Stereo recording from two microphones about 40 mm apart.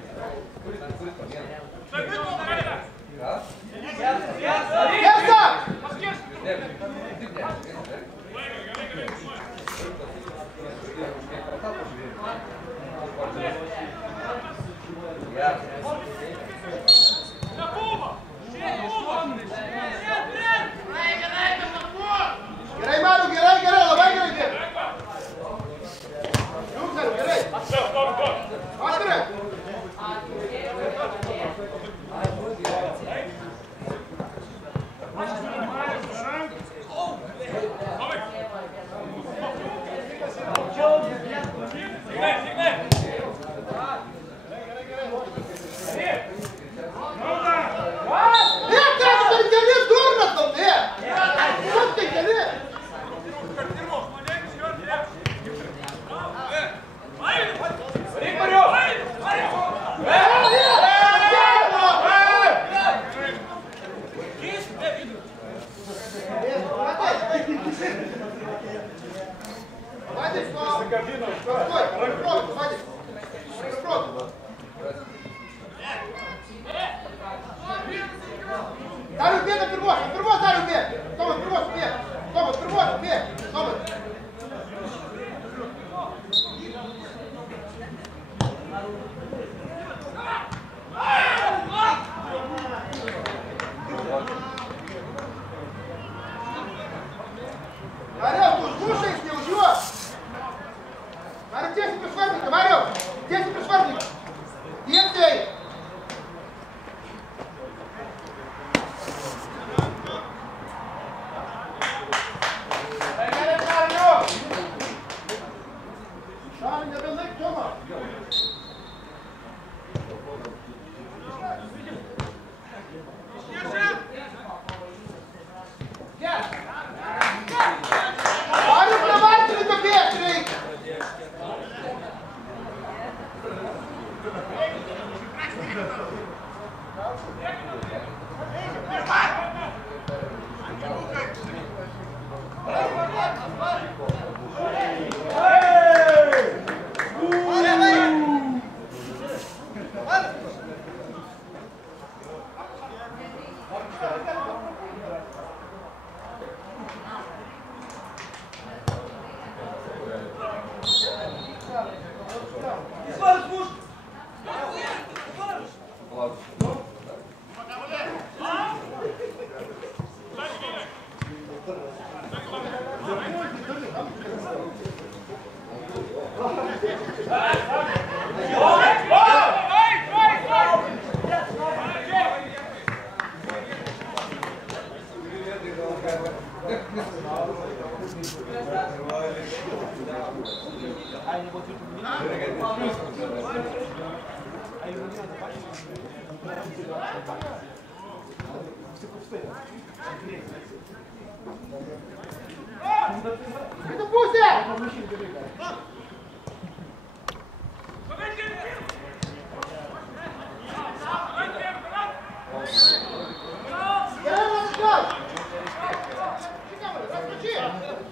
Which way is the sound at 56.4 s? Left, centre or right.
Centre.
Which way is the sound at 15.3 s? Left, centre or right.
Centre.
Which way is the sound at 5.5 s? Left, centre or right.
Centre.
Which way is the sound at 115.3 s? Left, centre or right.
Left.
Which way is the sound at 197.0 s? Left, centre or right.
Centre.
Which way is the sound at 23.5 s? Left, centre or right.
Centre.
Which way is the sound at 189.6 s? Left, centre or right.
Centre.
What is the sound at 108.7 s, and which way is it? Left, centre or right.
Chop, centre.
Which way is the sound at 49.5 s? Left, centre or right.
Centre.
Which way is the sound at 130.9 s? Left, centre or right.
Centre.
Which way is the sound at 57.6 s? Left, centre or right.
Centre.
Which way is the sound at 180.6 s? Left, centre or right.
Centre.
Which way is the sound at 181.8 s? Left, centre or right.
Centre.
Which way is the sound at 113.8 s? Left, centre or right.
Centre.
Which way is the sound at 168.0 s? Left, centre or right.
Centre.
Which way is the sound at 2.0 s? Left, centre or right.
Centre.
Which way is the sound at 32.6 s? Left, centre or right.
Left.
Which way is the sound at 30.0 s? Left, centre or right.
Left.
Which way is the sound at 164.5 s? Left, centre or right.
Centre.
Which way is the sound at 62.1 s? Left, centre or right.
Centre.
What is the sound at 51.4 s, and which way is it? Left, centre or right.
Chatter, centre.